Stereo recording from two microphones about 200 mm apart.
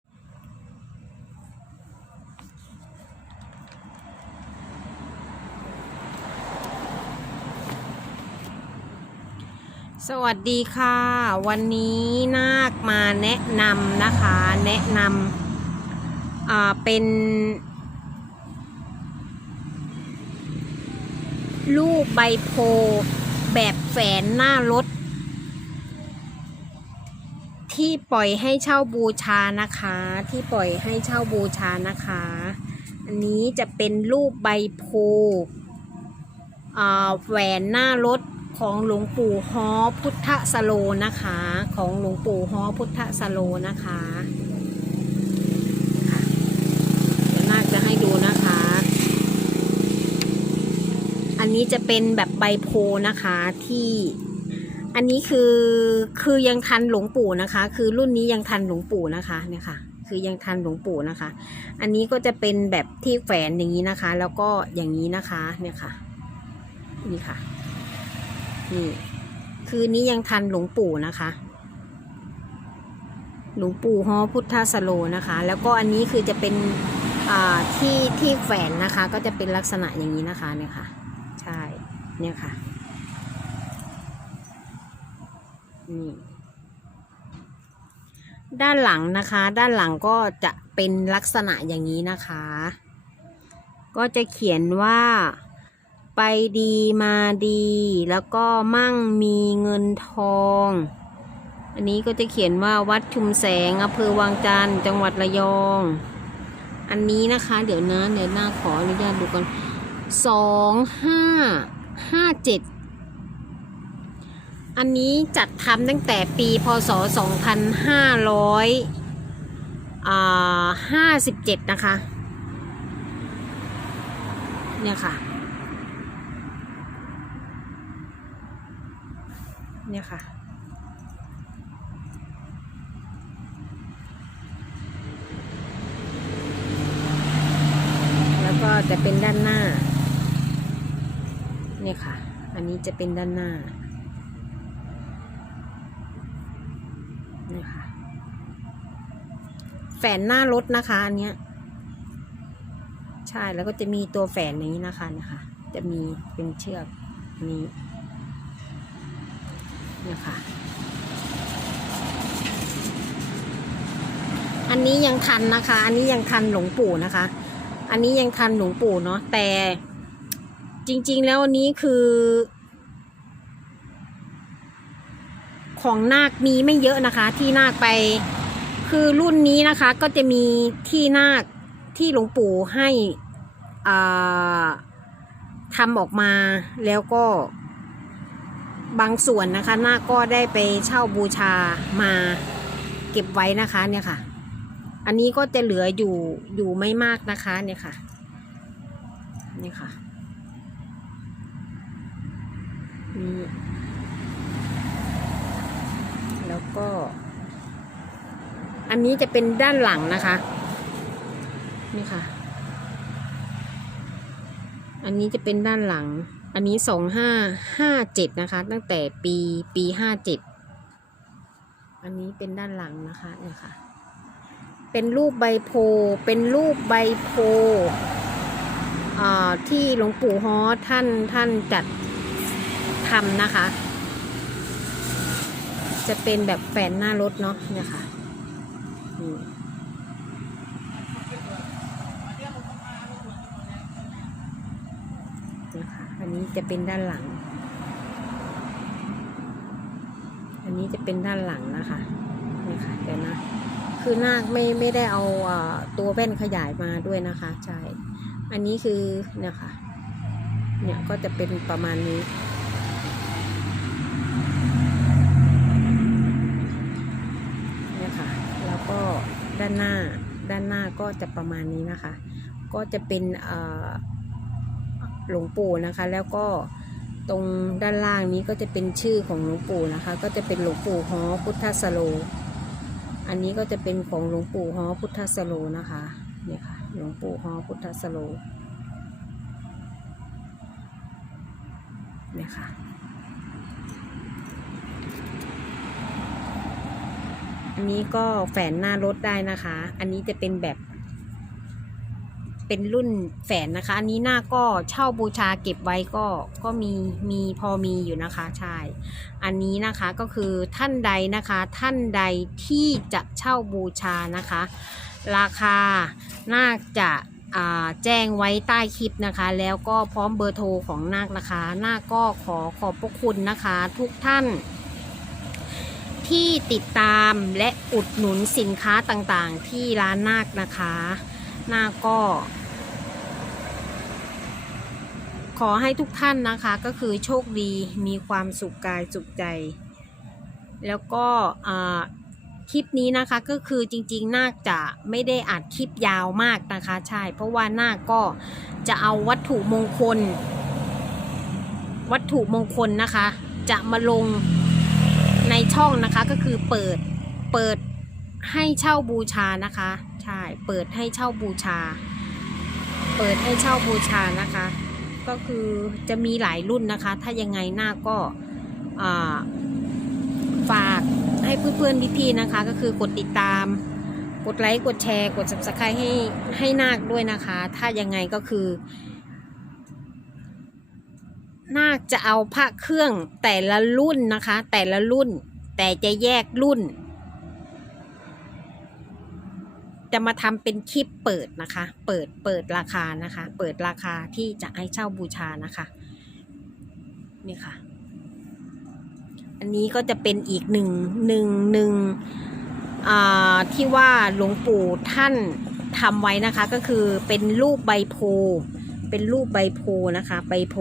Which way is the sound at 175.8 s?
10° right (ahead or behind).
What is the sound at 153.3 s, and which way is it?
A woman's voice, 15° left (ahead or behind).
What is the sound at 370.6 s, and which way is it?
Speech, 10° right (ahead or behind).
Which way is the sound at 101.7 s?
5° left (ahead or behind).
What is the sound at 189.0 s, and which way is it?
A woman's voice, 15° right (ahead or behind).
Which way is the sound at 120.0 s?
Centre (ahead or behind).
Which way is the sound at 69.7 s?
15° left (ahead or behind).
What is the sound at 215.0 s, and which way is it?
Speech, 25° right (ahead or behind).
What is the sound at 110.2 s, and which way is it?
Speech, 25° right (ahead or behind).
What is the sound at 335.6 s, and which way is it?
Speech, centre (ahead or behind).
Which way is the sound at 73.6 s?
10° left (ahead or behind).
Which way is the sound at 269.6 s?
10° left (ahead or behind).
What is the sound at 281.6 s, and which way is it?
Speech, 15° left (ahead or behind).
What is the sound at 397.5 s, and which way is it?
A woman's voice, 10° right (ahead or behind).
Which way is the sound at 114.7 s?
25° right (ahead or behind).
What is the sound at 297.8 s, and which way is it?
Speech, 10° left (ahead or behind).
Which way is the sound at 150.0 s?
15° left (ahead or behind).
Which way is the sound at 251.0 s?
10° left (ahead or behind).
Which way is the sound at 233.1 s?
5° left (ahead or behind).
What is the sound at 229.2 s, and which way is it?
Speech, 10° left (ahead or behind).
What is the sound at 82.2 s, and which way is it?
Speech, 10° left (ahead or behind).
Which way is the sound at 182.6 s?
10° right (ahead or behind).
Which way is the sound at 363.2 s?
Centre (ahead or behind).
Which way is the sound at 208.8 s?
10° left (ahead or behind).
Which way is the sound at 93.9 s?
10° left (ahead or behind).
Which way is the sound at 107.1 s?
30° right (ahead or behind).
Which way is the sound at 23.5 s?
Centre (ahead or behind).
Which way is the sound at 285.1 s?
15° left (ahead or behind).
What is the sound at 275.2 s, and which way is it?
Speech, 15° left (ahead or behind).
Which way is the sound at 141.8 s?
15° left (ahead or behind).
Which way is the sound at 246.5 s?
10° left (ahead or behind).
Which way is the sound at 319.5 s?
Centre (ahead or behind).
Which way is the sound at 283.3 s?
15° left (ahead or behind).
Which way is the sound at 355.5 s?
5° right (ahead or behind).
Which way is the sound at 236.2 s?
10° left (ahead or behind).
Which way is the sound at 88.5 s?
10° left (ahead or behind).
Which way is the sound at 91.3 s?
15° left (ahead or behind).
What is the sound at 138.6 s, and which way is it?
A woman's voice, 15° left (ahead or behind).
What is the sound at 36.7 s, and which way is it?
A woman's voice, 5° right (ahead or behind).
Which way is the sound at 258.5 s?
15° left (ahead or behind).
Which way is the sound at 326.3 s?
Centre (ahead or behind).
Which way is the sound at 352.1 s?
5° right (ahead or behind).